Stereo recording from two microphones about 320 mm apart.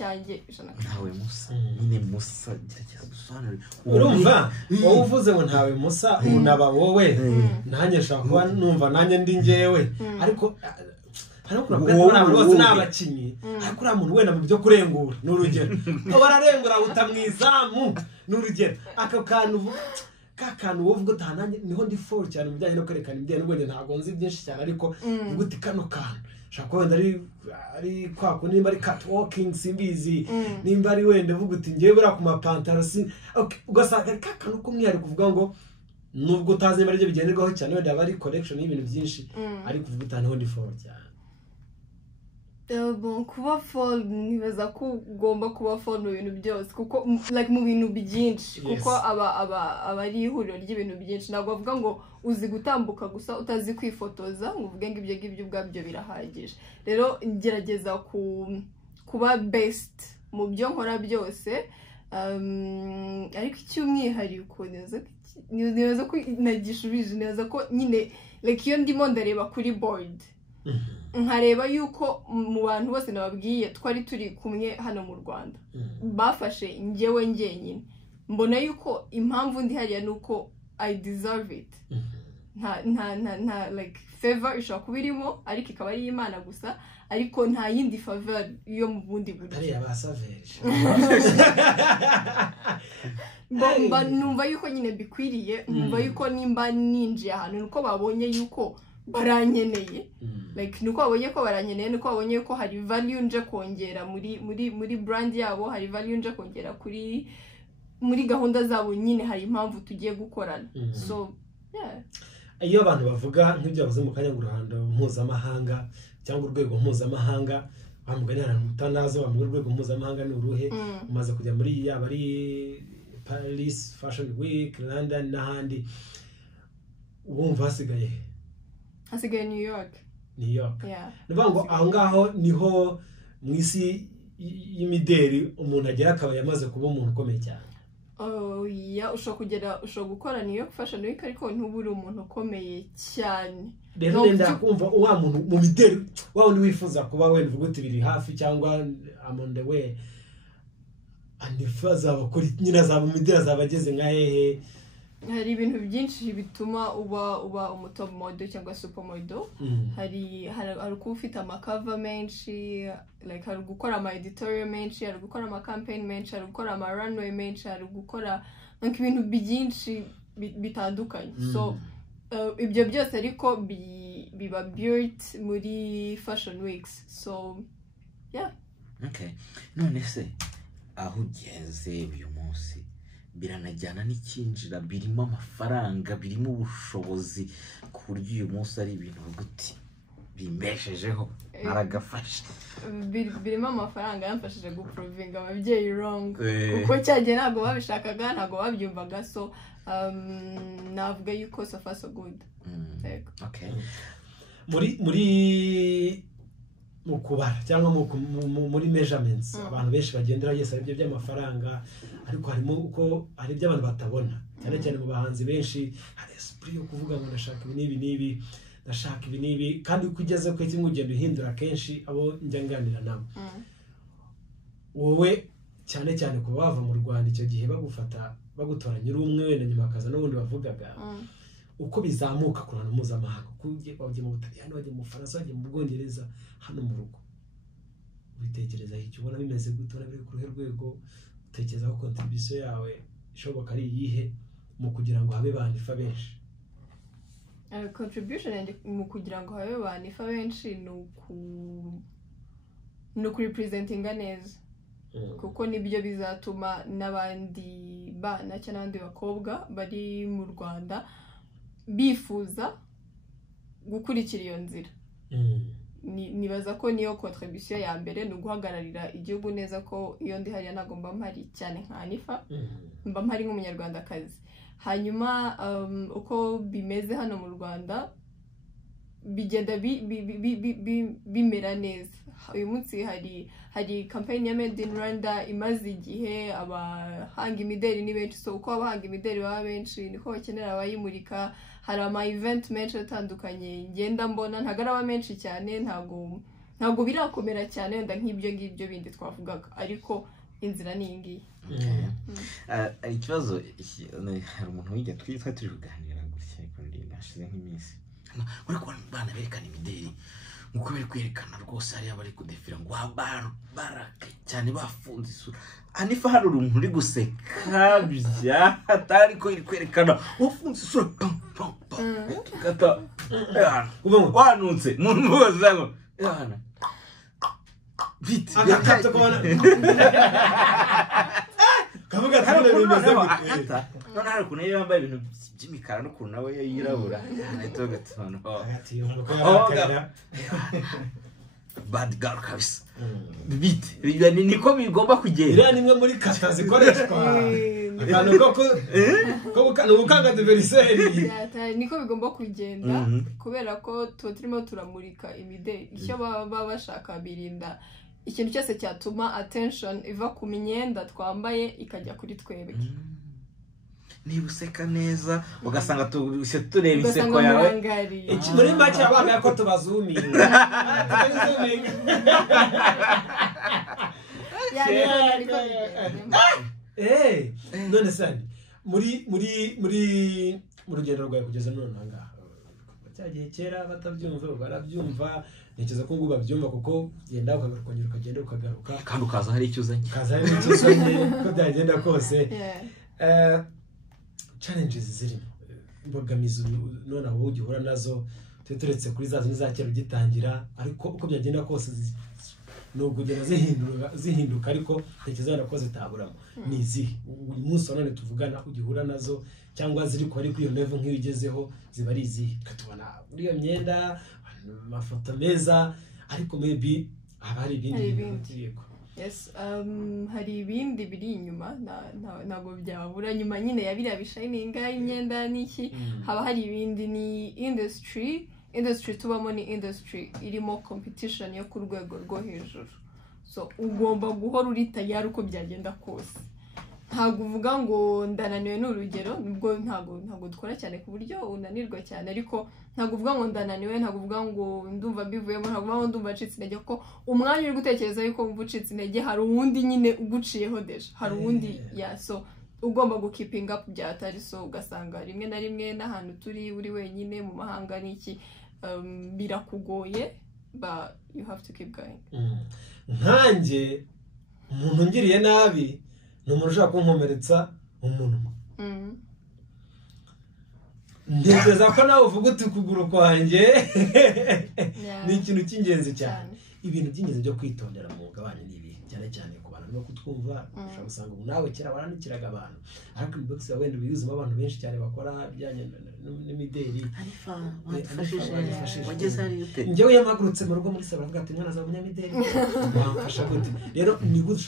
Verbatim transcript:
cyanjye ijana ntawe musa nyine musa gerageza gusobanura urumva wowe uvuze ngo ntawe musa unaba wowe nanjye shaka kuba numva nanjye ndi ngewe ariko hano kurabwa n'abantu bose n'abakinyi ariko ura muntu wenda mu byo kurengura n'urugero bararengura utamwizamu n'urugero aka kantu kakanu wovuga utananye niho ndi for cyane mu bijyanye no kwerekana ibijyanye n'ubwenge ntago nzi byinshi cyane ariko uguti kano kantu shaka wenda ari ari kwako nimba ari catwalking simbizi nimba ari wenda uvuga uti ngiye bura ku mapantaro si okay ugasanga kakanu kumwiyari kuvuga ngo nubwo utazi imari byo bigenderwaho cyane wenda bari collection y'ibintu byinshi ariko uvuga utanaho ndi for cyane bon kuba fall nibaza ko ugomba kuba fall mu bintu byose kuko like mu bintu byinshi kuko aba aba abari ihuriro ry'ibintu byinshi ntabwo bavuga ngo uzi gutambuka gusa utazi kwifotoza ngo uvuge ngo ibyo ngibyo ubwabyo birahagije rero ngerageza ku kuba best mu byo nkora byose um ariko icyumwihariko neza neza ko nagishubije neza ko nyine like iyo ndimo ndareba kuri board nkareba yuko mu bantu bose nababwiye twari turi kumwe hano mu Rwanda bafashe ngewe ngenyine mbona yuko impamvu ndi hariya nuko I deserve it nta nta nta like favor ishobora kubirimo ariko ikaba ari Imana gusa ariko nta yindi favor yo mu bundi buryo ari abasaveje bomba numva yuko nyine bikwiriye numva yuko nimba ninjiye ahantu nuko babonye yuko baranyeneye like nuko babonye ko baranyeneye nuko babonye ko hari value nje kongera muri muri muri brand yabo hari value nje kongera kuri muri gahunda zabo nyine hari impamvu tugiye gukorana so yeah iyo abantu bavuga nk'ibyo bavuze mu kanya guruhando mpuzamahanga cyangwa urwego mpuzamahanga bamugani haramutanazo bamwe urwego mpuzamahanga ni uruhe umaze kujya muri yaba ari Paris Fashion Week London n'ahandi ubumva hasigaye hasigaye New York New York yeah nibango aho ngaho niho mwisi y'imideri umuntu agera akaba yamaze kuba umuntu ukomeye cyane oh yeah usho kugera usho gukora New York Fashion Week ariko ntuburi umuntu ukomeye cyane rero ndenda kumva uwa muntu mu mideri wawe ni wifuza kuba wenda uvuga uti biri hafi cyangwa I'm on the way andifaza bakuri nyina za mu mideri zabageze nka hehe hari ibintu byinshi bituma uba uba umutop model cyangwa supermodel hari hari ko ufite amakava menshi like hari gukora ama editorial menshi hari gukora ama campaign menshi hari gukora ama runway menshi hari gukora like ibintu byinshi bitandukanye so ibyo byose ariko biba built muri fashion weeks so yeah okay none se aho ugeze uyu munsi biranajyana n'ikinjira birimo amafaranga birimo ubushobozi ku buryo uyu munsi ari ibintu guti bimeshejeho aragafasha birimo amafaranga yamfashije guprovinga ababyeyi wrong uko cyagiye ntago babishakaga ntago babyumvaga so um navuga yuko so far so good okay muri muri mu kubara cyangwa muri measurements abantu benshi bagendera yese ari byo by'amafaranga ariko harimo uko ari byo abantu batabona cyane cyane mu bahanzi benshi hari esprit yo kuvuga ngo ndashaka ibi nibi nibi ndashaka ibi nibi kandi ukugeze ko kimwe ugenda uhindura kenshi abo njyanganira nabo wowe cyane cyane ko bava mu Rwanda icyo gihe bagufata bagutoranya uri umwe wenda nyuma akaza n'ubundi bavugaga uko bizamuka ku bantu mpuzamahanga kugiye kwagiye mu Butaliyani wagiye mu Faransa wagiye mu Bwongereza hano mu rugo ubitekereza iki ubona bimeze gutora biri ku rwego utekereza ko contribution yawe ishoboka ari yihe mu kugira ngo habe bandifa benshi uh, contribution mu kugira ngo habe bandifa benshi no ku no ku representinga neza kuko nibyo bizatuma nabandi bana cyangwa n'abandi bakobwa bari mu Rwanda bifuza gukurikira iyo nzira nibaza ko niyo contribution ya mbere no guhagararira igihugu neza ko iyo ndi hariya nagomba mpari cyane nka Hanifa mba mpari nk'umunyarwandakazi hanyuma uko bimeze hano mu Rwanda bigenda bimera neza uyu munsi hari hari campaign ya Made in Rwanda imaze igihe abahanga imideli ni benshi so uko abahanga imideli baba benshi niko bakenera abayimurika hari ama event menshi atandukanye ngenda mbona ntagaraba menshi cyane ntago ntago birakomera cyane wenda nk'ibyo ngibyo bindi twavugaga ariko inzira ni ingi ari ikibazo hari umuntu wige twitwa turi kuganira gutya ariko ndingashize nk'iminsi muri ko bana berekana imideli muko bari kwerekana rwose ari abari kudefira ngo baraka cyane bafunze isura Hanifa hari uruntu uri guseka bya atari ko iri kwerekana wafunze isura pam pam pam kata ubwo wanutse muntu muzango yana vite akata kubona kavuga kandi bimeze gute none hari kuntu yambaye ibintu by'imikara no kuntu nawe yirabura nahita gatano bad girl kabisa bite yani niko bigomba kugenda ira nimwe muri kata zikoreshwa abantu koko ko bukana ubukanga diveriseri niko bigomba kugenda kubera ko tutrimo turamurika imideli icyo baba bashaka birinda ikintu cyose cyatuma attention iva ku myenda twambaye ikajya kuri twebwe niba useka neza ugasanga tuje tureba iseko yawe iki muri make abanga ko tubazuminga eh none sani muri muri muri mu rugendo rwawe kugeza none nanga cyagiye kera batabyumva barabyumva nikiza ko nguba byumva kuko yenda ukagaruka nyuruka genda ukagaruka kandi ukaza hari icyo uzanye kaza hari icyo uzanye ko byagenda kose eh challenges zirimo imbogamizi none aho ugihura nazo tuturetse kuri zazo nizakera ugitangira ariko uko byagenda kose no kugera zihinduka zihinduka ariko tekizana ko zitaburamo nizi uyu munsi none tuvugana ugihura nazo cyangwa ziri ko ari kwiyo level nk'ibigezeho ziba ari izi katubona muri iyo myenda mafoto meza ariko maybe abari ibindi yego yes um hari ibindi biri inyuma ntago byabura nyuma nyine yabira bishininga imyenda niki haba hari ibindi ni industry industry tubamo ni industry irimo competition yo ku rwego rwo hejuru so ugomba guhora uri tayari uko byagenda kose ntago uvuga ngo ndananiwe n'urugero nubwo ntago ntago dukora cyane ku buryo unanirwa cyane ariko ntago uvuga ngo ndananiwe ntago uvuga ngo ndumva bivuyemo ntago uvuga ngo ndumva ncitse intege ko umwanya uri gutekereza yuko uvucitse intege hari uwundi nyine uguciyeho deje hari uwundi ya so ugomba gukiping up byatari so ugasanga rimwe na rimwe n'ahantu turi uri wenyine mu mahanga niki um, birakugoye but you have to keep going nkanjye umuntu ngiriye nabi numurusha kunkomeretsa umunwa ndetse ko nawe uvuga uti kuguru kwanjye ni ikintu cy'ingenzi cyane ibintu by'ingenzi byo kwitondera mu gabanye nibi cyane cyane ku bantu no kutwumva ushaka gusanga ubu nawe kera barandikiraga abantu ariko inbox ya wenda biyuzuma abantu benshi cyane bakora byanye n'imideli Hanifa wageze ari ute njyewe yamagurutse mu rugo muri saba avuga ati mwana za munyamideli wamfasha gute rero nibuze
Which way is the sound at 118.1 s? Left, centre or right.
Centre.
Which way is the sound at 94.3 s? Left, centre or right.
Centre.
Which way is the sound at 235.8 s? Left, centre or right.
Centre.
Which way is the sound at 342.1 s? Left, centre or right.
Centre.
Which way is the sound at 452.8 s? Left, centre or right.
Centre.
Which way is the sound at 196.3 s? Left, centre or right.
Centre.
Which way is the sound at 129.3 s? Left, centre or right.
Centre.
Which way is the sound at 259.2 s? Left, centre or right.
Centre.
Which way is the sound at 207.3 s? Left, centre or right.
Centre.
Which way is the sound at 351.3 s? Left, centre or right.
Centre.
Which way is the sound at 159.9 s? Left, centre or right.
Centre.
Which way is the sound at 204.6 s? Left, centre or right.
Centre.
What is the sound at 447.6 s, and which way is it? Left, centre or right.
Speech, centre.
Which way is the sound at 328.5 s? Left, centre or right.
Centre.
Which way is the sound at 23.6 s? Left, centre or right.
Centre.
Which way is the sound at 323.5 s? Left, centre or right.
Centre.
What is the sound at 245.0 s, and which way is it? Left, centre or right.
A man's voice, centre.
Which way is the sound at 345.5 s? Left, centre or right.
Centre.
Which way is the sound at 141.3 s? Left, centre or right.
Centre.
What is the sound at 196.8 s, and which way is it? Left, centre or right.
Speech, centre.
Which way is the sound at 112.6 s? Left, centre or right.
Centre.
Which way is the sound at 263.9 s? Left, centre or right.
Centre.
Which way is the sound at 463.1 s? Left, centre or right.
Centre.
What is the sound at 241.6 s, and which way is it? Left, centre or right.
A man's voice, centre.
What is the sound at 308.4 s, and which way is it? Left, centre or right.
Speech, centre.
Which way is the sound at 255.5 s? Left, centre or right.
Centre.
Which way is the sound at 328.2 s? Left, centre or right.
Centre.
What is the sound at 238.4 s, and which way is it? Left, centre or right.
A man's voice, centre.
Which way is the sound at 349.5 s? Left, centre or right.
Centre.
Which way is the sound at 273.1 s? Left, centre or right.
Centre.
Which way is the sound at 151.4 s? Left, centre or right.
Centre.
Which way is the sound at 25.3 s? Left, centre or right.
Centre.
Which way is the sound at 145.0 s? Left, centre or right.
Centre.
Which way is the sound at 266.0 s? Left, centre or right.
Centre.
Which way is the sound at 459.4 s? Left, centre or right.
Centre.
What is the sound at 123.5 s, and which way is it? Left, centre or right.
Speech, centre.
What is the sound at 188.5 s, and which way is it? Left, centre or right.
Speech, centre.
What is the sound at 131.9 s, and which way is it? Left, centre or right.
Speech, centre.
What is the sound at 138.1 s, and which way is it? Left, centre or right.
Speech, centre.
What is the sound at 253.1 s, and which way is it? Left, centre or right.
Speech, centre.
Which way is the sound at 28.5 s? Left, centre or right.
Centre.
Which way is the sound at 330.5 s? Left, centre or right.
Centre.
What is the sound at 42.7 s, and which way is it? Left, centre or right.
Speech, centre.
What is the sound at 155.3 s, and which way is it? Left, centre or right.
Speech, centre.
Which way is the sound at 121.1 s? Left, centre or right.
Centre.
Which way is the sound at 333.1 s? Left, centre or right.
Centre.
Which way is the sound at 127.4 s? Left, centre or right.
Centre.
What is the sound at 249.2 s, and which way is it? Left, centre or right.
Speech, centre.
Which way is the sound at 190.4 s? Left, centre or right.
Centre.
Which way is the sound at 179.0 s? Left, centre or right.
Centre.